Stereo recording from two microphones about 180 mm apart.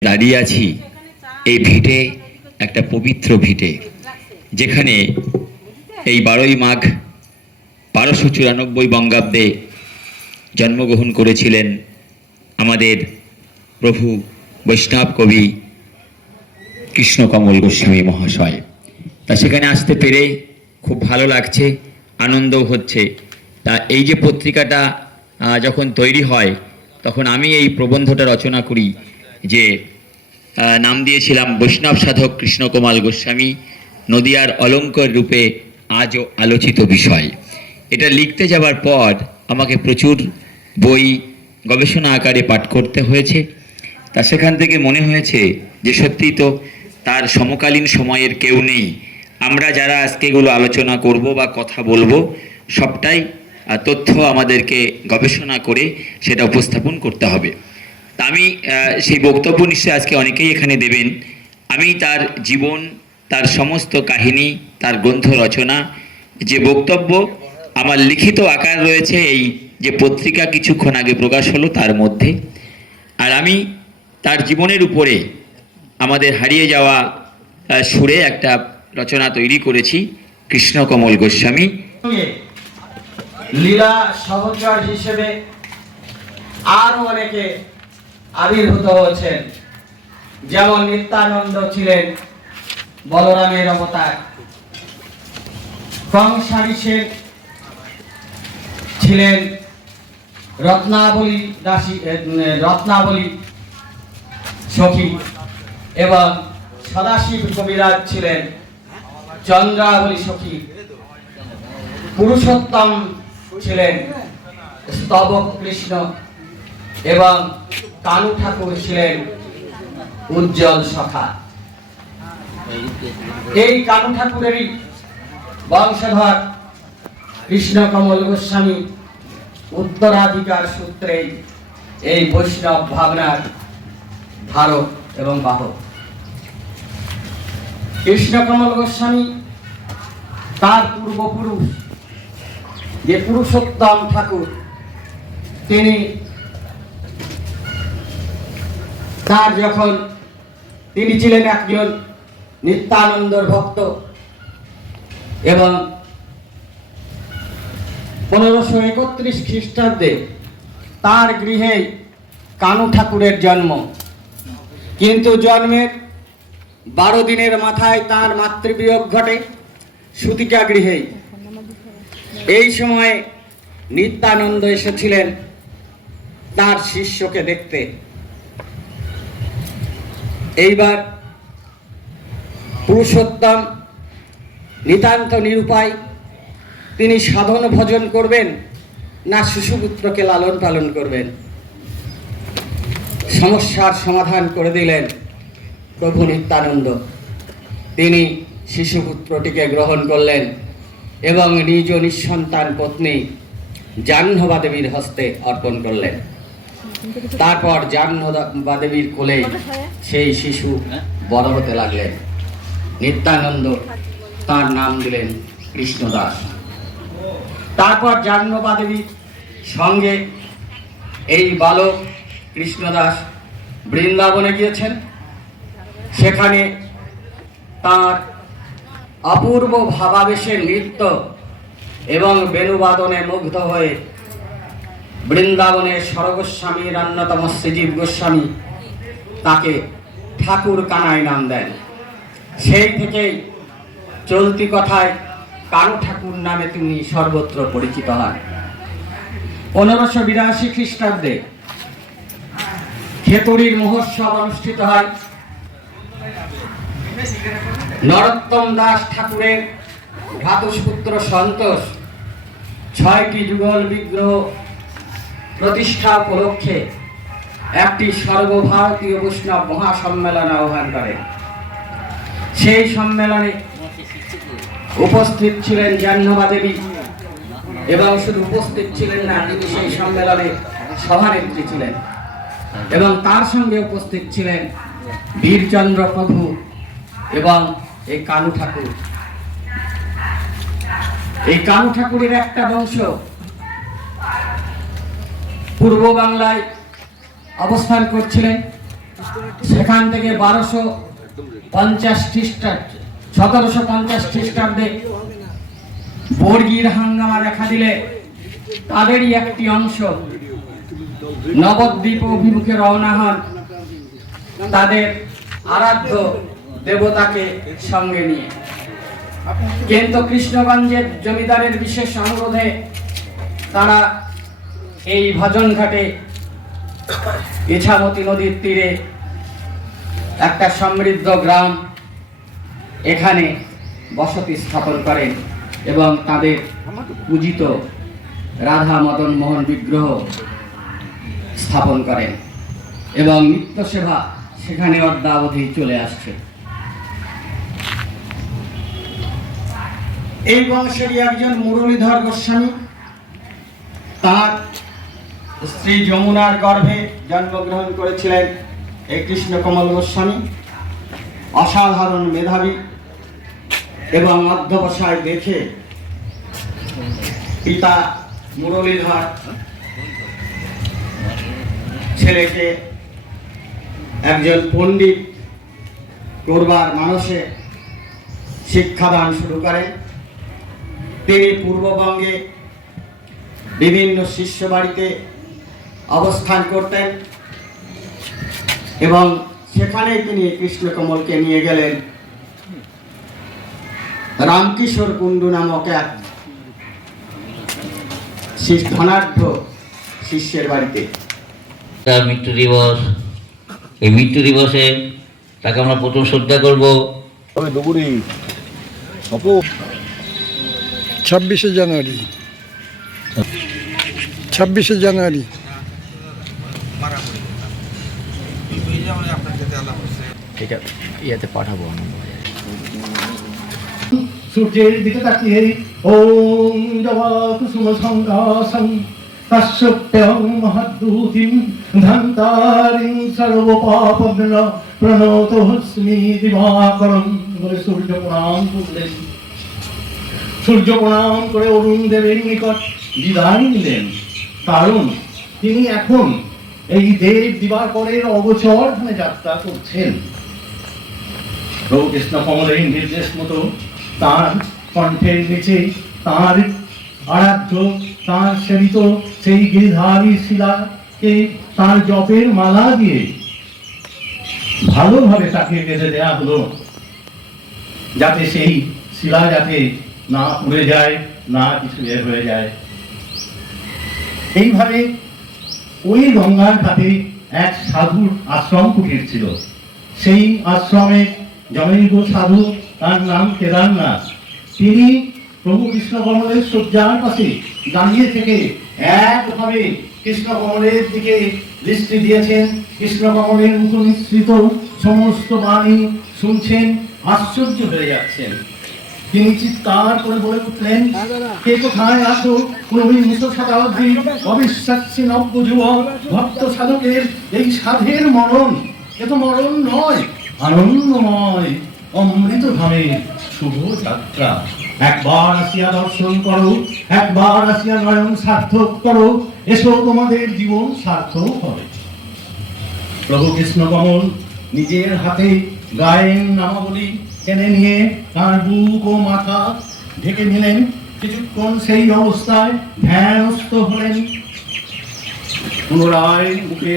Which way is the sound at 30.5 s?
50° left (ahead or behind).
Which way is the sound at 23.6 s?
90° left.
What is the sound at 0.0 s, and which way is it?
A man's voice, 65° left (ahead or behind).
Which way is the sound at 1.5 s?
65° left (ahead or behind).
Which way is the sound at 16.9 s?
90° left.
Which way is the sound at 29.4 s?
75° left (ahead or behind).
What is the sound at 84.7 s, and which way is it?
Speech, 5° right (ahead or behind).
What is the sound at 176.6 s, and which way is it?
Speech, 70° left (ahead or behind).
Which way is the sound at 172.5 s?
85° left.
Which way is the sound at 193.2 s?
70° left (ahead or behind).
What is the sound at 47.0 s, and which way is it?
A man's voice, 60° left (ahead or behind).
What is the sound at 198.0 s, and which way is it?
Speech, 65° left (ahead or behind).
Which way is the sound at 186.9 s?
70° left (ahead or behind).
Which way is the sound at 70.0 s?
50° left (ahead or behind).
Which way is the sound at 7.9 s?
70° left (ahead or behind).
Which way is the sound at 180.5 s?
65° left (ahead or behind).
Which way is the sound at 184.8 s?
65° left (ahead or behind).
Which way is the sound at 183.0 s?
70° left (ahead or behind).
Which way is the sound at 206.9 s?
60° left (ahead or behind).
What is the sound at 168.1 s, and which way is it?
Speech, 90° left.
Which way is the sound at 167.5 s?
45° left (ahead or behind).